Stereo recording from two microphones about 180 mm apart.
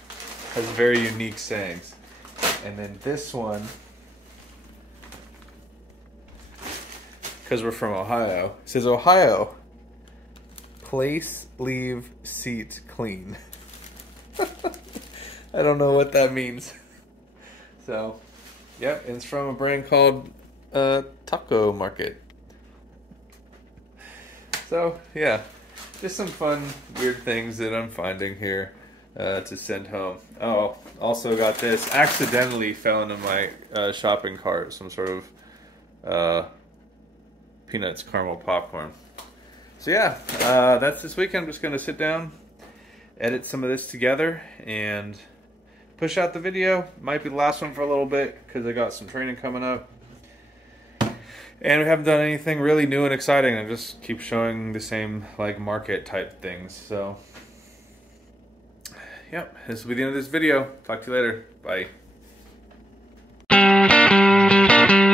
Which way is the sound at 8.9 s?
20° left (ahead or behind).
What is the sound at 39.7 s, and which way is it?
Speech, 20° left (ahead or behind).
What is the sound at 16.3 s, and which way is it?
Speech, centre (ahead or behind).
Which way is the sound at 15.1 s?
35° left (ahead or behind).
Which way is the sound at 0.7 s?
Centre (ahead or behind).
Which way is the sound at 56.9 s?
10° right (ahead or behind).